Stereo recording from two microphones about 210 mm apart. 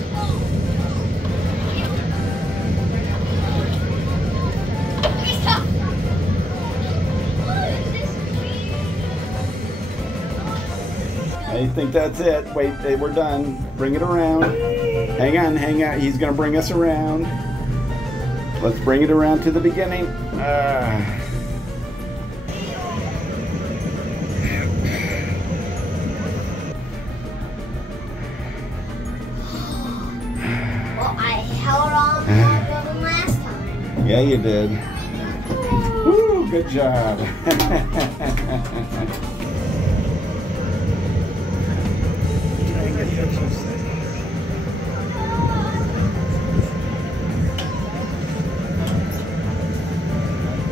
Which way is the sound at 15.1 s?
Centre (ahead or behind).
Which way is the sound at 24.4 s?
55° right (ahead or behind).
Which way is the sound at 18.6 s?
5° right (ahead or behind).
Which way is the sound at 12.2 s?
Centre (ahead or behind).